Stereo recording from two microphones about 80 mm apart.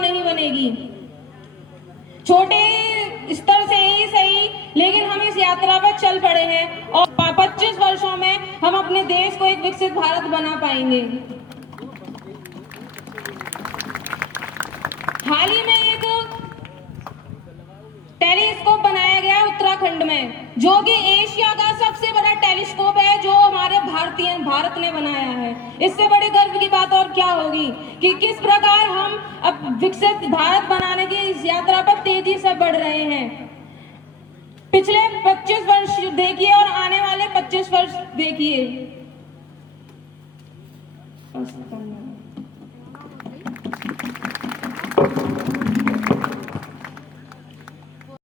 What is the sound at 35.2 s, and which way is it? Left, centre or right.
A woman's voice, left.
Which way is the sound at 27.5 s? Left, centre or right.
Left.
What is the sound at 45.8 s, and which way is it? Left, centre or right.
Music, right.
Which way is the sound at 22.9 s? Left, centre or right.
Left.